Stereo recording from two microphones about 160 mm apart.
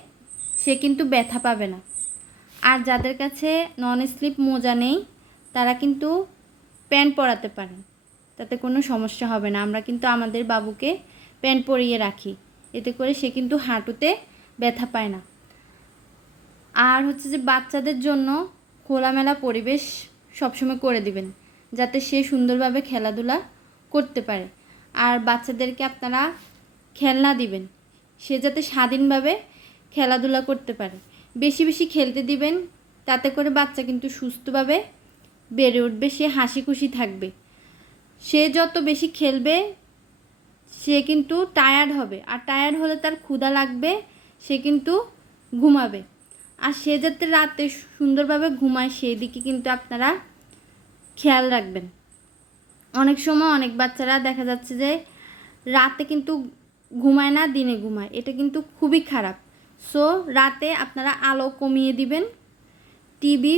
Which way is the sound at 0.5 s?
10° right (ahead or behind).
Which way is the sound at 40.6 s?
10° right (ahead or behind).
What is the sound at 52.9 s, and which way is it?
A woman's voice, 10° right (ahead or behind).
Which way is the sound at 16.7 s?
15° right (ahead or behind).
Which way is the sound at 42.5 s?
15° right (ahead or behind).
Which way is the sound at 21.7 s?
15° right (ahead or behind).